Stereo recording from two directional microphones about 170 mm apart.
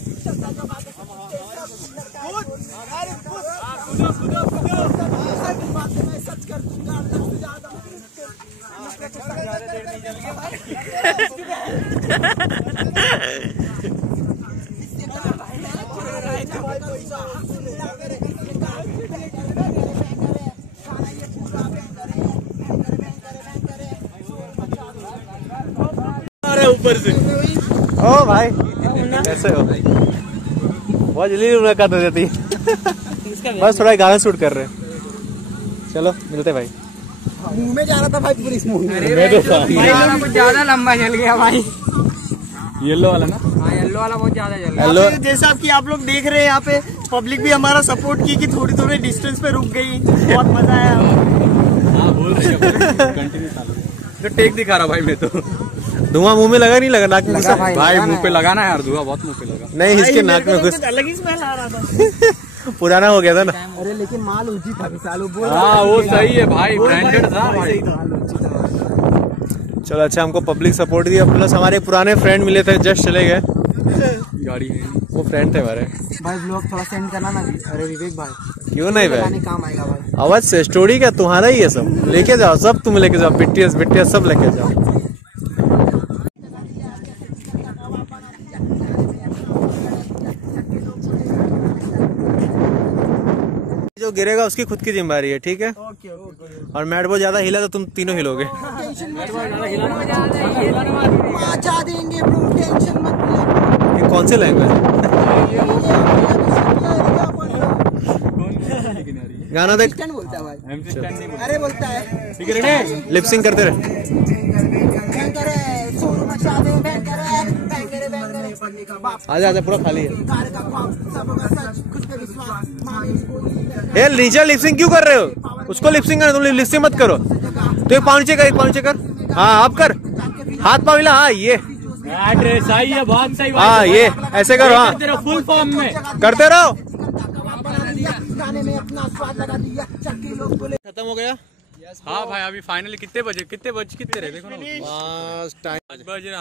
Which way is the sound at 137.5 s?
70° left (ahead or behind).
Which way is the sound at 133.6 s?
Centre (ahead or behind).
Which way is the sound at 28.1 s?
10° right (ahead or behind).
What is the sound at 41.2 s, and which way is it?
A man's voice, 15° left (ahead or behind).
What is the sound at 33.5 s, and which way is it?
Speech, 10° right (ahead or behind).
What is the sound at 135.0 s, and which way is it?
Speech, 60° right (ahead or behind).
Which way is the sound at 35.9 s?
20° right (ahead or behind).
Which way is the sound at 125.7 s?
Centre (ahead or behind).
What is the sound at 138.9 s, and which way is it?
Music, 35° left (ahead or behind).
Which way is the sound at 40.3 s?
Centre (ahead or behind).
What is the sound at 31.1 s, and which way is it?
Speech, 5° left (ahead or behind).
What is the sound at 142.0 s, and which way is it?
Speech, centre (ahead or behind).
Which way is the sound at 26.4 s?
70° right (ahead or behind).